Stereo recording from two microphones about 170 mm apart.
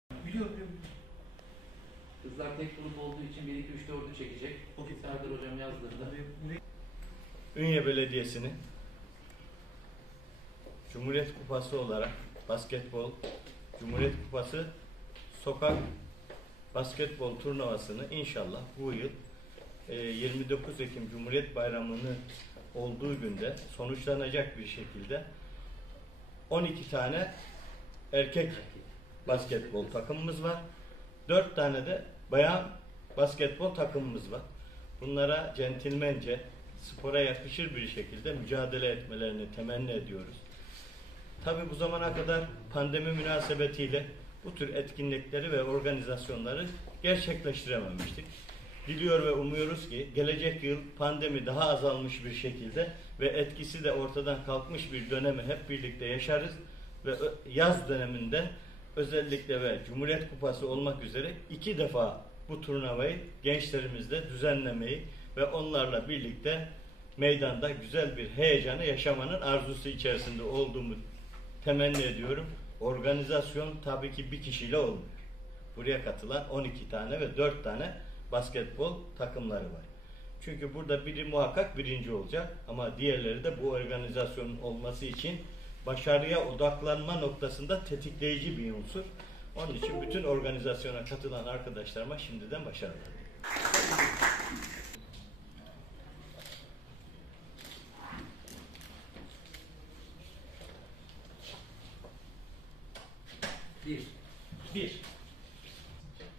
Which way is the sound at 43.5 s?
15° left (ahead or behind).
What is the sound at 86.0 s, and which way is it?
Speech, 10° left (ahead or behind).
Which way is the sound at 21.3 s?
15° left (ahead or behind).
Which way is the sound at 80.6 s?
10° left (ahead or behind).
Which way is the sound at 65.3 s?
15° left (ahead or behind).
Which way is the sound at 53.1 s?
15° left (ahead or behind).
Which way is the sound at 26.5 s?
20° left (ahead or behind).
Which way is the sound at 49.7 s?
15° left (ahead or behind).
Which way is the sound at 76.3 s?
10° left (ahead or behind).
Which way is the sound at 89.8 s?
15° left (ahead or behind).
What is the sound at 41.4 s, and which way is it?
A man's voice, 20° left (ahead or behind).